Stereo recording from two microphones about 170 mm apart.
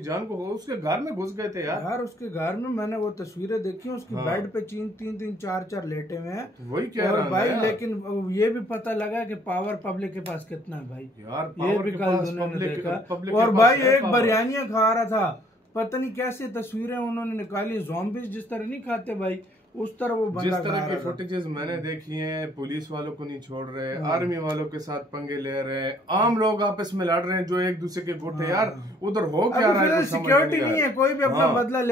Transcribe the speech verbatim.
जान को उसके घर में घुस गए थे यार। यार उसके घर में मैंने वो तस्वीरें देखी, उसकी हाँ। बेड पे तीन तीन तीन चार चार लेटे हुए हैं, वही कह रहा भाई। लेकिन ये भी पता लगा कि पावर पब्लिक के पास कितना है भाई यार, ये भी कल उन्होंने देखा। और भाई एक बिरयानियां खा रहा था, पता नहीं कैसे तस्वीरें उन्होंने निकाली, ज़ॉम्बीज़ जिस तरह नहीं खाते भाई उस तरह वो बंदा, जिस तरह की फुटेजेस मैंने देखी हैं। पुलिस वालों को नहीं छोड़ रहे, आर्मी वालों के साथ पंगे ले रहे हैं, आम लोग आपस में लड़ रहे हैं जो एक दूसरे के गुट है यार। उधर हो क्या रहा है, सिक्योरिटी नहीं है, कोई भी अपना बदला ले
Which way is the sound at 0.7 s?
20° right (ahead or behind).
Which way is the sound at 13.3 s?
15° left (ahead or behind).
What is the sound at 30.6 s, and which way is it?
A man's voice, 15° left (ahead or behind).